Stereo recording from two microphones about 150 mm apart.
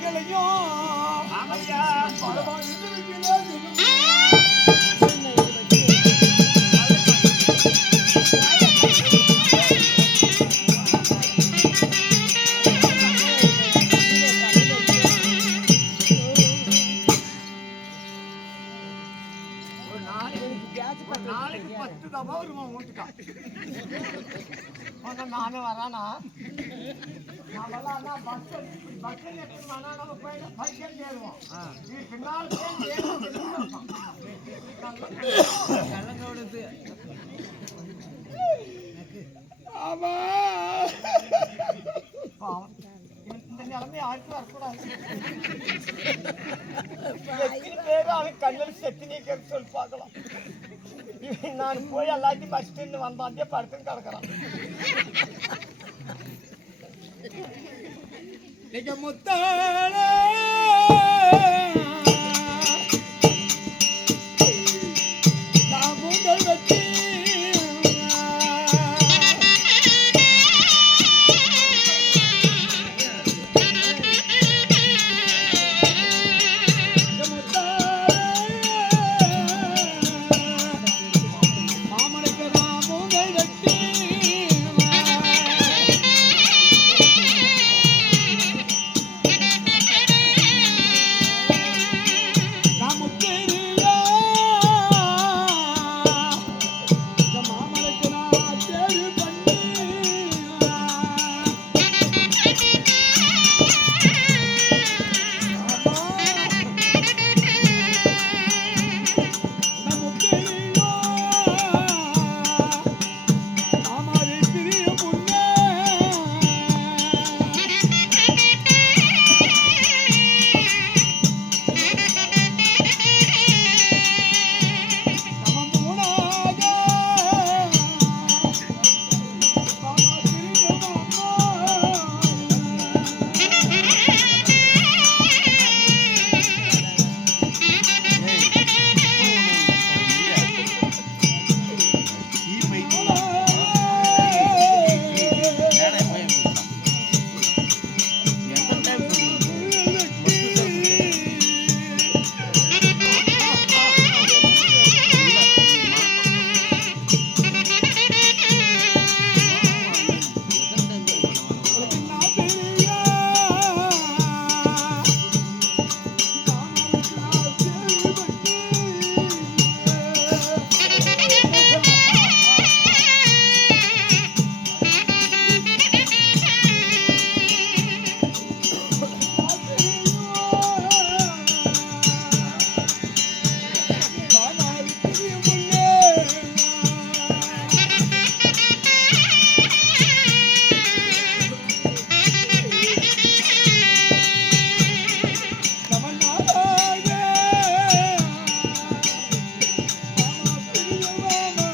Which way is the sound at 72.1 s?
Centre (ahead or behind).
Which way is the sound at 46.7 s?
30° left (ahead or behind).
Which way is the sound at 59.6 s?
Centre (ahead or behind).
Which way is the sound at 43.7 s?
15° left (ahead or behind).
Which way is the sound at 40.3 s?
30° right (ahead or behind).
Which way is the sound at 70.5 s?
40° right (ahead or behind).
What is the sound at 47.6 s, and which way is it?
Speech, centre (ahead or behind).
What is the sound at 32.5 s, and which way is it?
Speech, 50° left (ahead or behind).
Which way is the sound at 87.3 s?
40° right (ahead or behind).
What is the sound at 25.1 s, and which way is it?
Speech, 5° left (ahead or behind).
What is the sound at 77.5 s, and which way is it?
Music, centre (ahead or behind).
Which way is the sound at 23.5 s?
90° right.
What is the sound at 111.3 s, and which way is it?
Music, 5° right (ahead or behind).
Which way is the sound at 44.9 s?
90° right.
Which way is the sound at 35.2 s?
55° left (ahead or behind).